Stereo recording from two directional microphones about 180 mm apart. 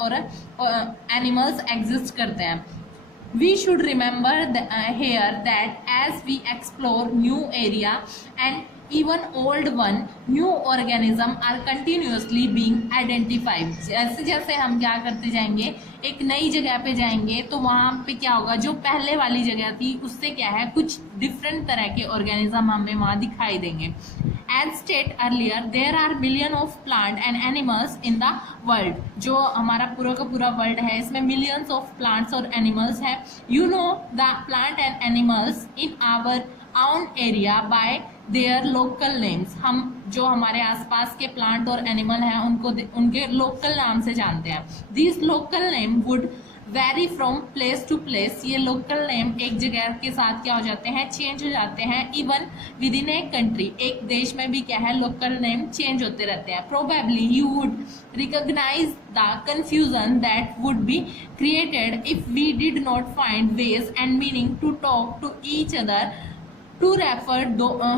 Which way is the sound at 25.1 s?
45° left (ahead or behind).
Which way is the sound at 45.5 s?
40° left (ahead or behind).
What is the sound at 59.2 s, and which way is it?
A woman's voice, 40° left (ahead or behind).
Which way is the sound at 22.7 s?
40° left (ahead or behind).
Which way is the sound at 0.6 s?
50° left (ahead or behind).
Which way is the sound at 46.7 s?
40° left (ahead or behind).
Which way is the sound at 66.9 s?
40° left (ahead or behind).